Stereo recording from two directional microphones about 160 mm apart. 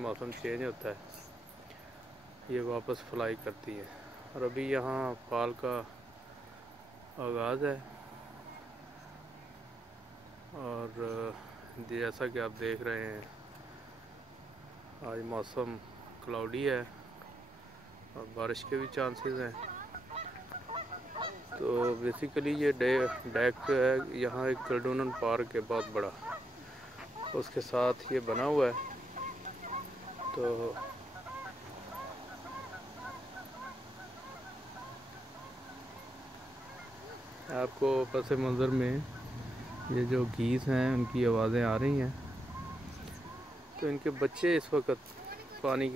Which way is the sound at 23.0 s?
5° right (ahead or behind).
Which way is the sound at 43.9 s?
5° right (ahead or behind).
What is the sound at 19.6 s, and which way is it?
Goose, 45° right (ahead or behind).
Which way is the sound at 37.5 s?
5° right (ahead or behind).